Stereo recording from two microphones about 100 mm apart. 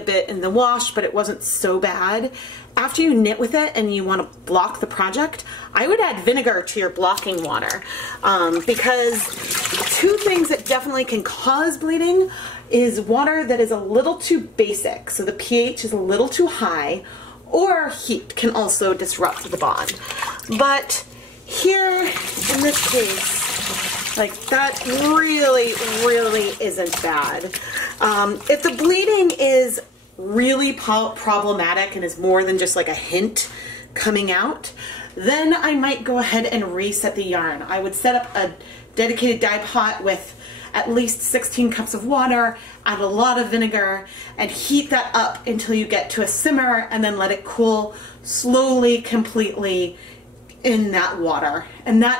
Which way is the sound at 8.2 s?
30° left (ahead or behind).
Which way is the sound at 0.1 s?
45° left (ahead or behind).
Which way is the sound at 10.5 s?
30° left (ahead or behind).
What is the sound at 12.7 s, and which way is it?
Speech, 45° left (ahead or behind).